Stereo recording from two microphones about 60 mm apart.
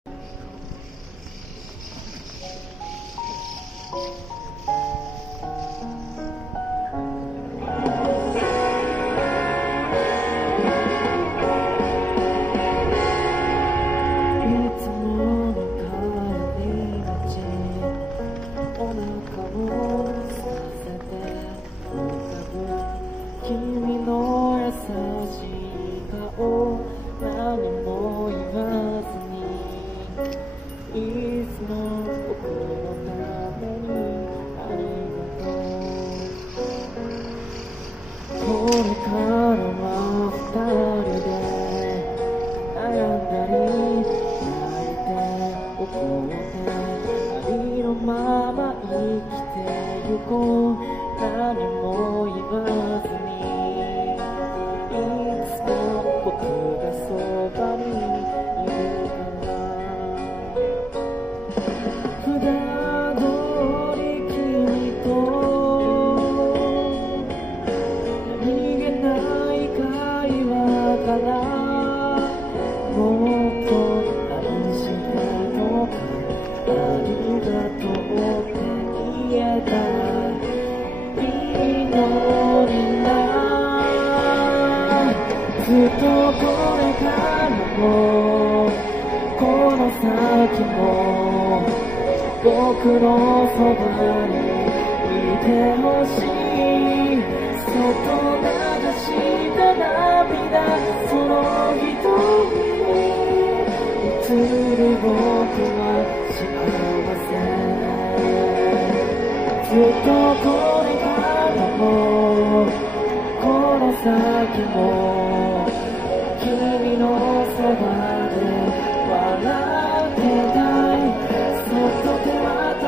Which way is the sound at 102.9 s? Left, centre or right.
Left.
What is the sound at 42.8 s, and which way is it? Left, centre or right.
Music, left.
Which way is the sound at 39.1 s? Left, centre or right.
Left.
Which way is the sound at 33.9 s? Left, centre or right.
Left.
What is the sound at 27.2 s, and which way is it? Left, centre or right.
Music, left.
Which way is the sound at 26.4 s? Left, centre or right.
Centre.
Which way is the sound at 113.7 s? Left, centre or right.
Left.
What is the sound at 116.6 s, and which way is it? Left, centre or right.
Music, left.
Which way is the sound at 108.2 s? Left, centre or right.
Left.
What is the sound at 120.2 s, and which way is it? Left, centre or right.
Music, left.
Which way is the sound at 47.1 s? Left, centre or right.
Left.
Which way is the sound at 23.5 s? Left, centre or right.
Left.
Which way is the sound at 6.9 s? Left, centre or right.
Centre.